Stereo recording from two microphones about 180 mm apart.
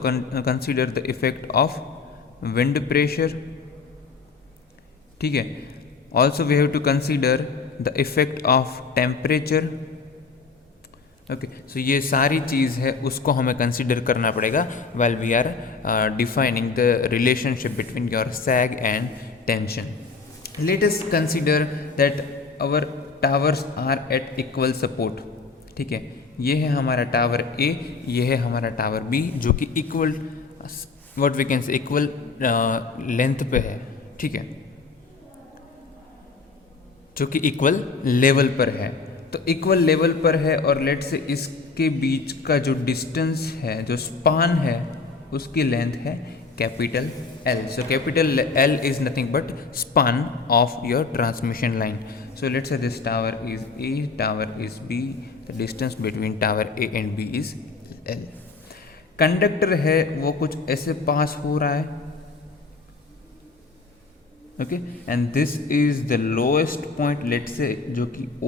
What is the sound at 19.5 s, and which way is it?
A man's voice, 60° left (ahead or behind).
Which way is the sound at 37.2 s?
50° left (ahead or behind).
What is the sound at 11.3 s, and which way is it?
A man's voice, 60° left (ahead or behind).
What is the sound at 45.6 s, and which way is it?
A man's voice, 60° left (ahead or behind).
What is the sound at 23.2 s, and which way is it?
A man's voice, 60° left (ahead or behind).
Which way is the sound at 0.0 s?
60° left (ahead or behind).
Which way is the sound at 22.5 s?
60° left (ahead or behind).